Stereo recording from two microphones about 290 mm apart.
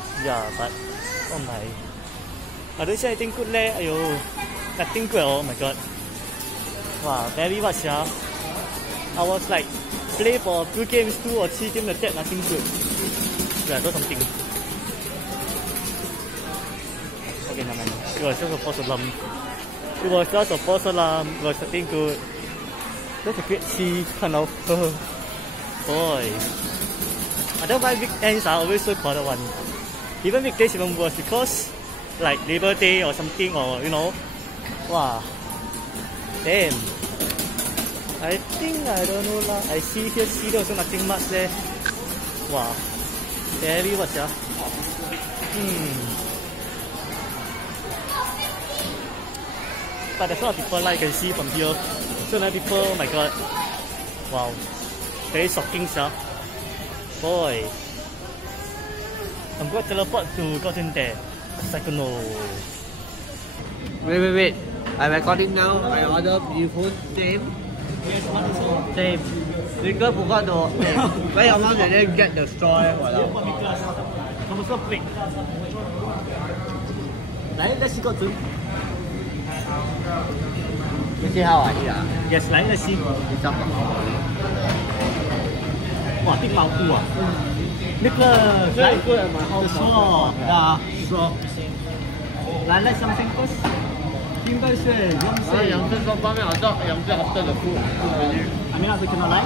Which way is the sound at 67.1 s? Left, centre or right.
Right.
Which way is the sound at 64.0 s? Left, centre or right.
Centre.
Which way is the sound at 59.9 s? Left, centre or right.
Centre.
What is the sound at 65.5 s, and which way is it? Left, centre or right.
A man's voice, right.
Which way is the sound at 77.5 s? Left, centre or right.
Centre.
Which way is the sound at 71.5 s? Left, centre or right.
Right.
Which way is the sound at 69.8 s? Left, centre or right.
Centre.